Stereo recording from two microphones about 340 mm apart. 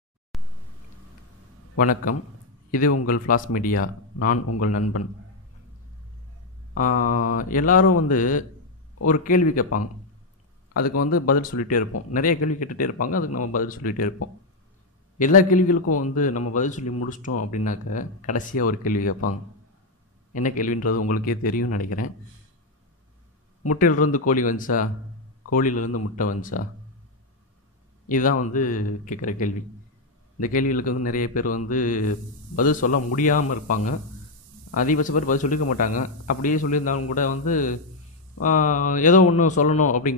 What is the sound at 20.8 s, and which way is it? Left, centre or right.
Speech, left.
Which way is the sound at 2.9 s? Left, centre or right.
Left.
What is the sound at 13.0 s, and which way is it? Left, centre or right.
Speech, left.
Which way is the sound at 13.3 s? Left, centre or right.
Left.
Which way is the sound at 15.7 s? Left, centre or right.
Left.